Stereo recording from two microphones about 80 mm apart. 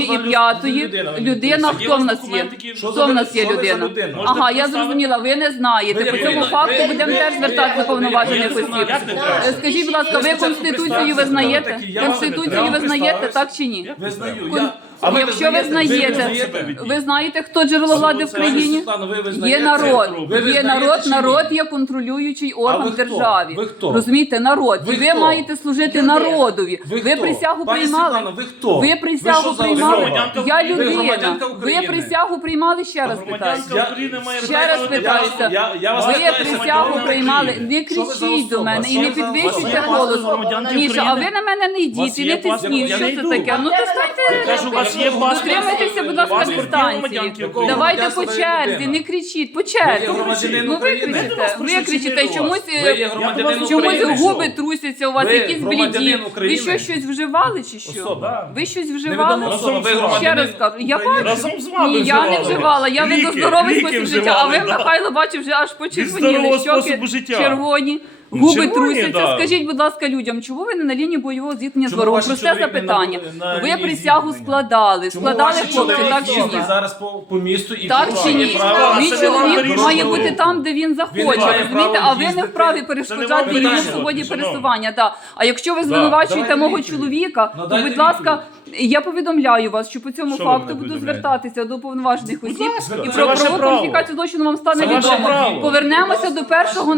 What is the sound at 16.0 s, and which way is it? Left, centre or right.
A man's voice, centre.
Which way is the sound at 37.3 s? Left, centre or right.
Right.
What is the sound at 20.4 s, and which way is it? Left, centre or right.
Speech, right.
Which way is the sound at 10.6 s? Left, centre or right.
Right.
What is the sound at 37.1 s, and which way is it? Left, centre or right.
Speech, right.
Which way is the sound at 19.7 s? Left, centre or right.
Right.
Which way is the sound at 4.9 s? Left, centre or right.
Right.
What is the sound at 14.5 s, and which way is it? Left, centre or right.
A man's voice, right.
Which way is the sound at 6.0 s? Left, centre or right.
Right.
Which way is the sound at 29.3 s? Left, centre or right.
Right.